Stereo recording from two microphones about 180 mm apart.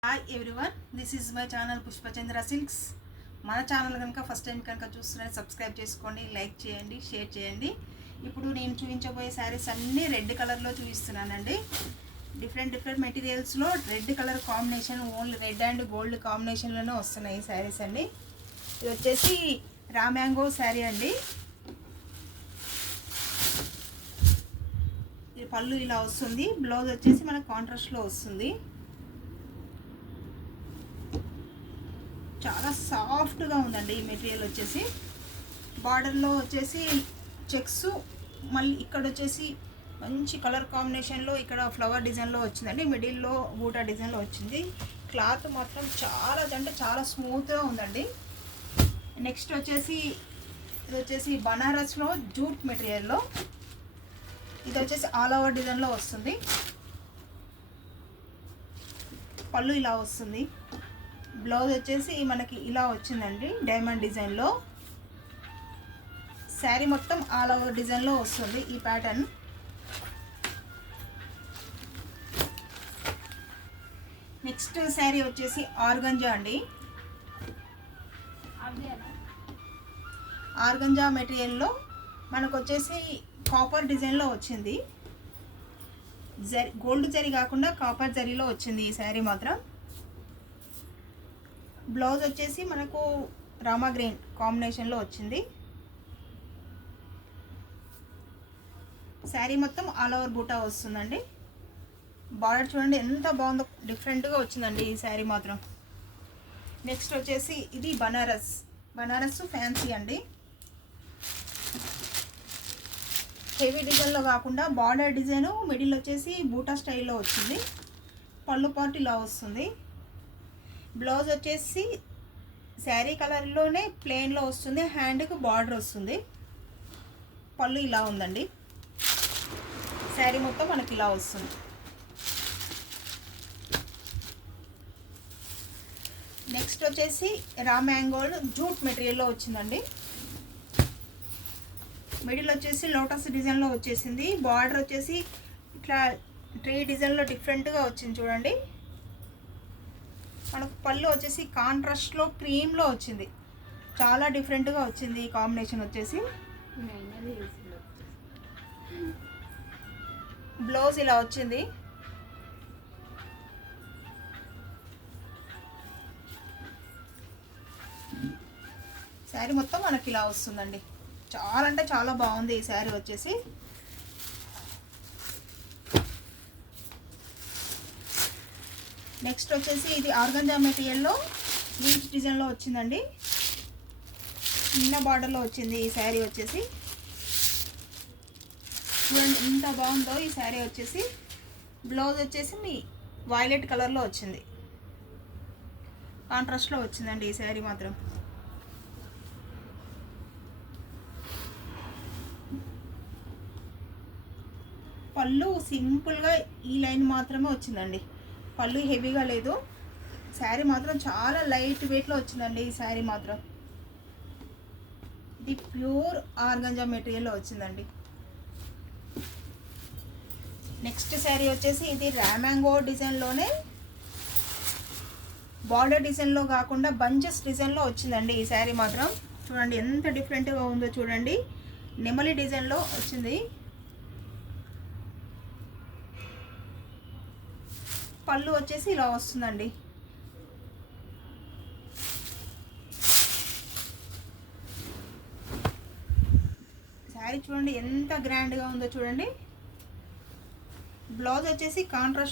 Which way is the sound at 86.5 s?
40° left (ahead or behind).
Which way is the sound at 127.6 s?
40° left (ahead or behind).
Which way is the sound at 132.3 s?
Centre (ahead or behind).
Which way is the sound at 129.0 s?
10° left (ahead or behind).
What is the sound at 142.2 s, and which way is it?
A woman's voice, 50° left (ahead or behind).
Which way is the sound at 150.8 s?
50° left (ahead or behind).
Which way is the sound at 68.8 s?
20° left (ahead or behind).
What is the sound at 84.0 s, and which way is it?
Speech, 35° left (ahead or behind).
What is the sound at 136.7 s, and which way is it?
A woman's voice, 25° left (ahead or behind).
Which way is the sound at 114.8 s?
20° left (ahead or behind).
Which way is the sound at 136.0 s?
35° right (ahead or behind).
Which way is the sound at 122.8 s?
45° left (ahead or behind).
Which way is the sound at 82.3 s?
20° left (ahead or behind).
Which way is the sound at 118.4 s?
40° left (ahead or behind).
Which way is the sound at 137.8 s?
20° left (ahead or behind).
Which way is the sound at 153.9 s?
45° left (ahead or behind).